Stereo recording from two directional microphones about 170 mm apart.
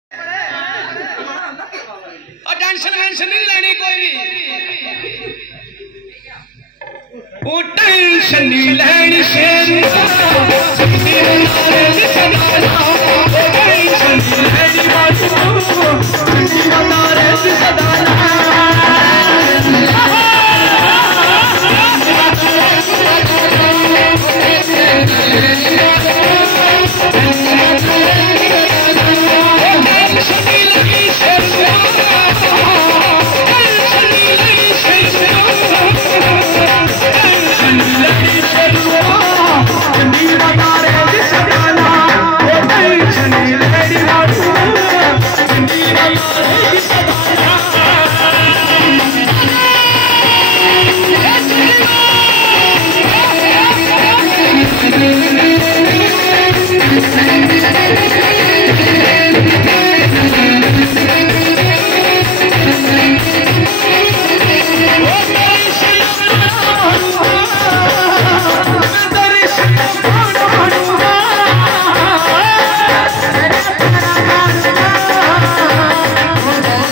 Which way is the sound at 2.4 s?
50° left (ahead or behind).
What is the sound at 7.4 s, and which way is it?
Speech, 60° left (ahead or behind).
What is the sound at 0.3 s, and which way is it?
Chatter, 15° left (ahead or behind).